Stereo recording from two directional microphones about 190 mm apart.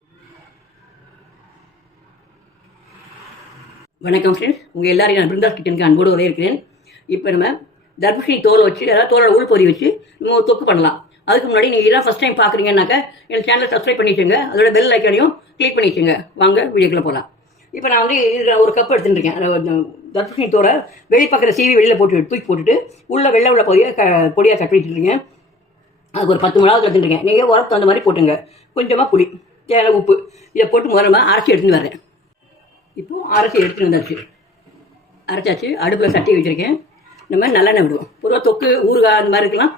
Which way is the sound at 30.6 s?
50° left (ahead or behind).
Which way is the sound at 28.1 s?
30° left (ahead or behind).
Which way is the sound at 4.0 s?
60° left (ahead or behind).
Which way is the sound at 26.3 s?
30° left (ahead or behind).